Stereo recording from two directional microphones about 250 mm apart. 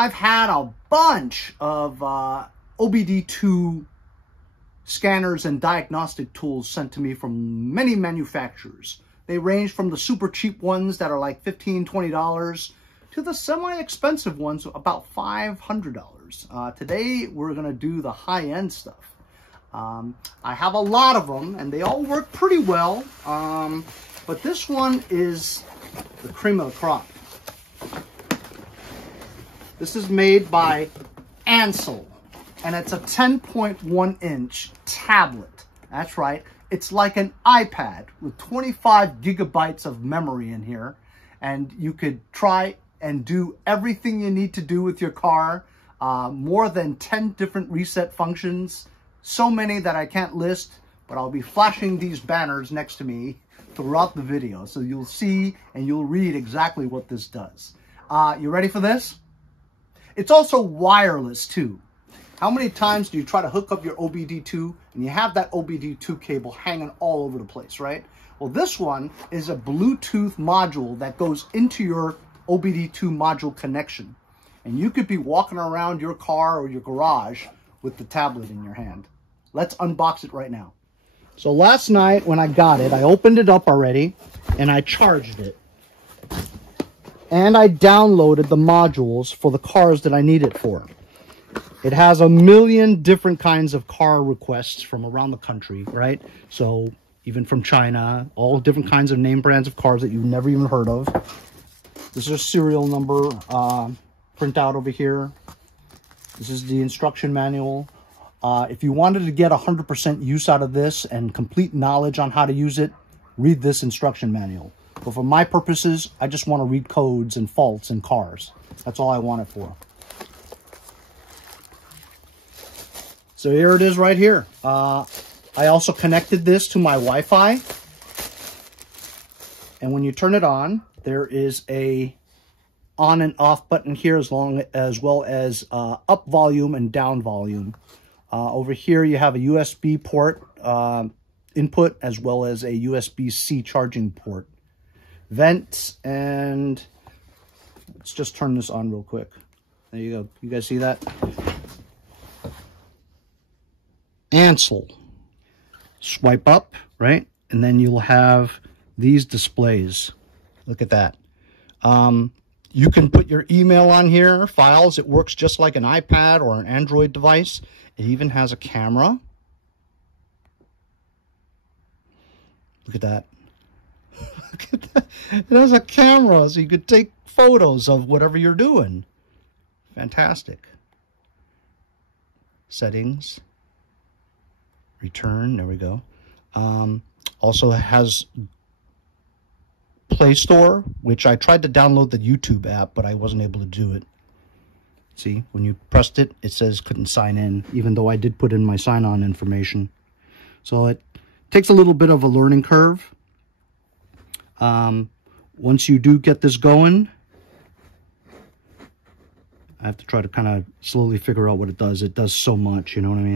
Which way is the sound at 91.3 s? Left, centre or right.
Centre.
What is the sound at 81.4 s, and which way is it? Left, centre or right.
Speech, right.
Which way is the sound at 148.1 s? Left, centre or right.
Right.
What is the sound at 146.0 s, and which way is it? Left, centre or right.
Speech, right.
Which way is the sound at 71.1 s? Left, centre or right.
Centre.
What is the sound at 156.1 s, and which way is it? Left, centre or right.
Speech, right.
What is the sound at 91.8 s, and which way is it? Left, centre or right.
Speech, right.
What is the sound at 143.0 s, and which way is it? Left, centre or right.
Speech, centre.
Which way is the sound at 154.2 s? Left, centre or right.
Right.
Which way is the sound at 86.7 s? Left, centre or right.
Centre.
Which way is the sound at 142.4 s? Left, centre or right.
Right.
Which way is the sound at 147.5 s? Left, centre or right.
Centre.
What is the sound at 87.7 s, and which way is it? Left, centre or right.
Speech, right.